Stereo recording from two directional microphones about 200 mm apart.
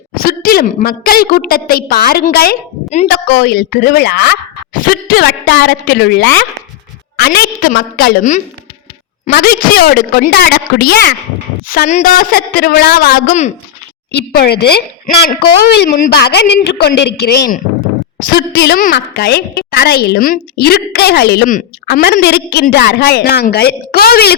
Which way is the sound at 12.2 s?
50° left (ahead or behind).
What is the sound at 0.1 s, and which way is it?
Speech, 50° left (ahead or behind).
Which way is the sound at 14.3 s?
55° left (ahead or behind).